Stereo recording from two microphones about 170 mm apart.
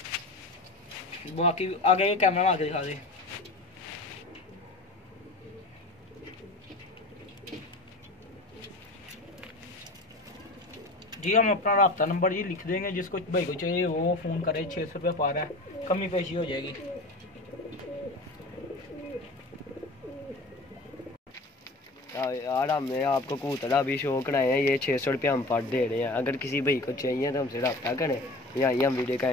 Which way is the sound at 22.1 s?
20° left (ahead or behind).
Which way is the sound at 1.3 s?
40° left (ahead or behind).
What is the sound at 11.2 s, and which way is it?
Speech, 45° left (ahead or behind).